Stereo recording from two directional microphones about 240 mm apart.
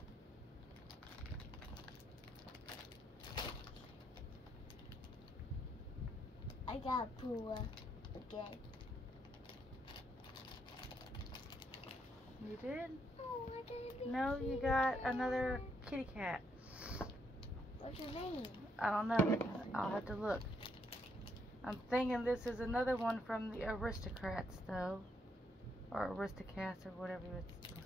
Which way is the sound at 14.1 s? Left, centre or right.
Centre.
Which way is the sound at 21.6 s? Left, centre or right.
Centre.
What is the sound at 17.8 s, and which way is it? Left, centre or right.
Speech, left.